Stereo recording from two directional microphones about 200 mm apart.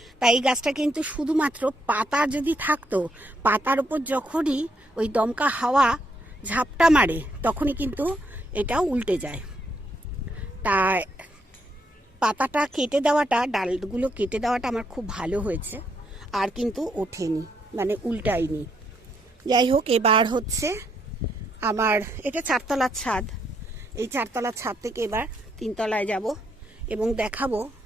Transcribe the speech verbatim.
তাই এই গাছটা কিন্তু শুধুমাত্র পাতা যদি থাকতো, পাতার উপর যখনই ওই দমকা হাওয়া ঝাপটা মারে তখনই কিন্তু এটা উল্টে যায়। তা পাতাটা কেটে দেওয়াটা, ডালগুলো কেটে দেওয়াটা আমার খুব ভালো হয়েছে, আর কিন্তু ওঠেনি, মানে উল্টায়নি। যাই হোক, এবার হচ্ছে আমার এটা চারতলার ছাদ, এই চারতলার ছাদ থেকে এবার তিনতলায় যাব এবং দেখাবো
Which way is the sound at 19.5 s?
25° right (ahead or behind).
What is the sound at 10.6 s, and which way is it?
A woman's voice, 10° right (ahead or behind).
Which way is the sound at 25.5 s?
Centre (ahead or behind).